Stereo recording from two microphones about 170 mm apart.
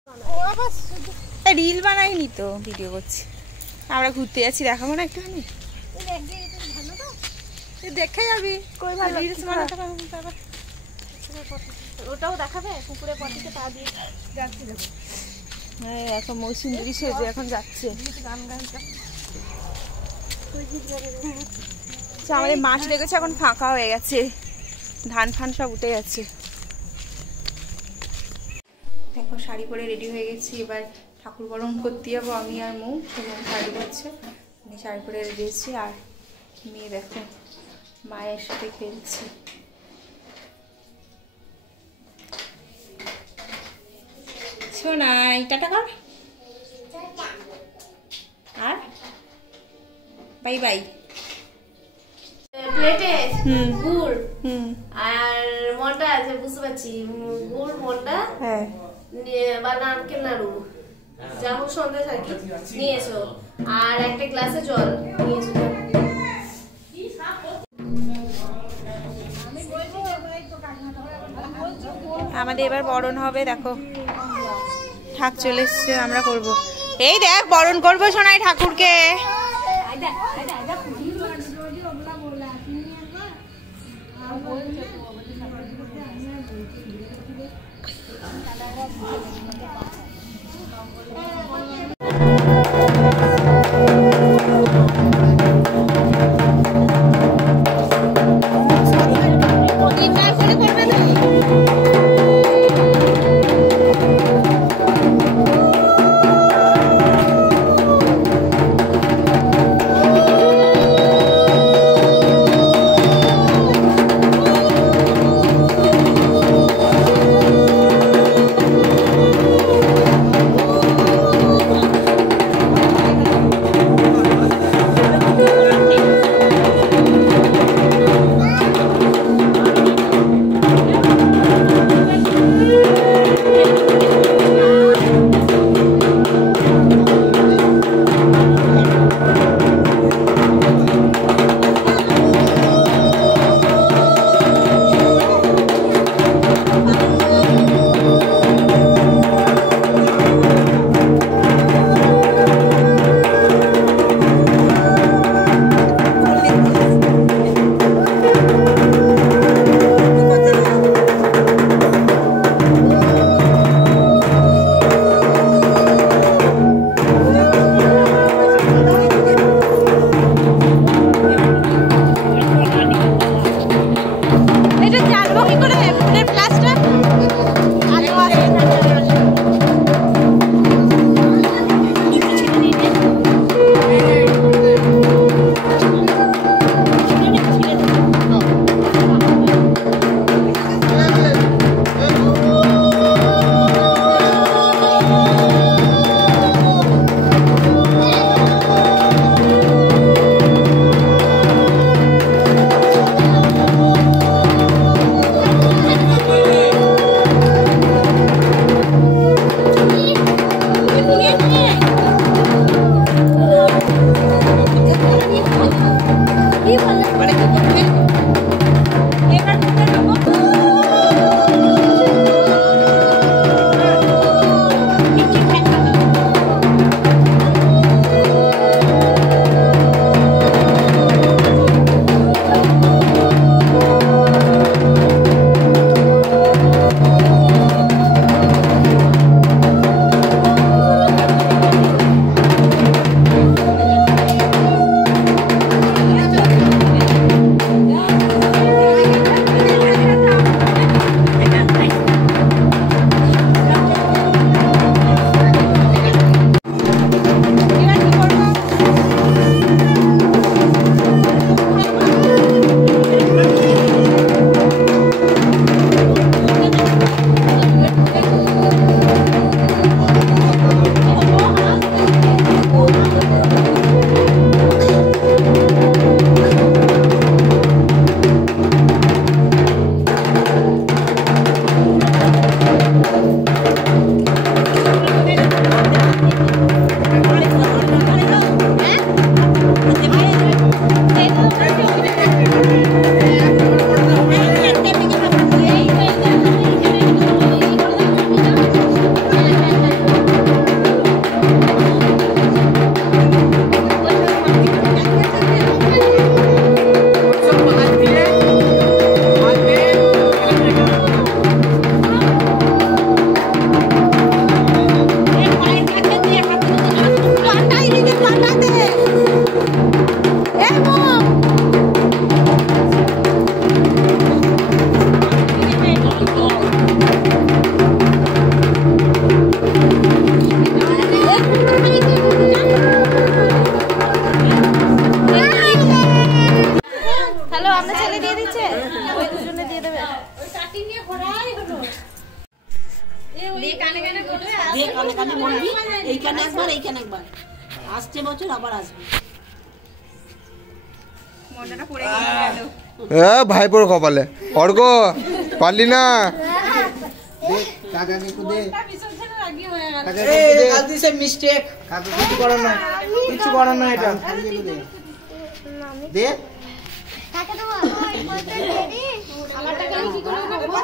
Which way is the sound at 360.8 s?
30° right (ahead or behind).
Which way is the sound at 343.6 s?
75° right (ahead or behind).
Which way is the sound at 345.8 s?
35° right (ahead or behind).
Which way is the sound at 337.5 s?
5° left (ahead or behind).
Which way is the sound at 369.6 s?
20° right (ahead or behind).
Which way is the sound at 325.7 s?
5° right (ahead or behind).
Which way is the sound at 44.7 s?
40° right (ahead or behind).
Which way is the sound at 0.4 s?
25° left (ahead or behind).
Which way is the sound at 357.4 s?
70° left (ahead or behind).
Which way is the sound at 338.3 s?
Centre (ahead or behind).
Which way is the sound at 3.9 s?
20° right (ahead or behind).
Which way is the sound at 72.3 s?
Centre (ahead or behind).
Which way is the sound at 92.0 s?
Centre (ahead or behind).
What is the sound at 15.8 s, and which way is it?
Speech, 40° left (ahead or behind).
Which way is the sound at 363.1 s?
15° right (ahead or behind).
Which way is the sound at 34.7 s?
5° right (ahead or behind).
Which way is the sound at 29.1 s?
10° right (ahead or behind).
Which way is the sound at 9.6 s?
5° left (ahead or behind).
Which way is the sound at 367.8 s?
30° left (ahead or behind).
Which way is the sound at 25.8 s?
20° left (ahead or behind).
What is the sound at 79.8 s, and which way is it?
Children playing, 10° right (ahead or behind).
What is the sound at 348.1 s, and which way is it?
A woman's voice, 30° right (ahead or behind).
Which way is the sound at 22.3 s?
25° left (ahead or behind).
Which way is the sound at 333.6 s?
15° left (ahead or behind).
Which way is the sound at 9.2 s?
15° right (ahead or behind).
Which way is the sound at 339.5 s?
15° left (ahead or behind).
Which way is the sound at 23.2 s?
15° left (ahead or behind).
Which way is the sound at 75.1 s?
5° right (ahead or behind).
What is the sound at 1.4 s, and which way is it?
A woman's voice, 25° right (ahead or behind).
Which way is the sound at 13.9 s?
50° right (ahead or behind).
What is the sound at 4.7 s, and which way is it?
Speech, centre (ahead or behind).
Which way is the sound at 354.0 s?
5° right (ahead or behind).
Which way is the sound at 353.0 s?
10° left (ahead or behind).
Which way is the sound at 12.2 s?
20° right (ahead or behind).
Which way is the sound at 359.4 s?
25° right (ahead or behind).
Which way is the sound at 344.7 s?
30° right (ahead or behind).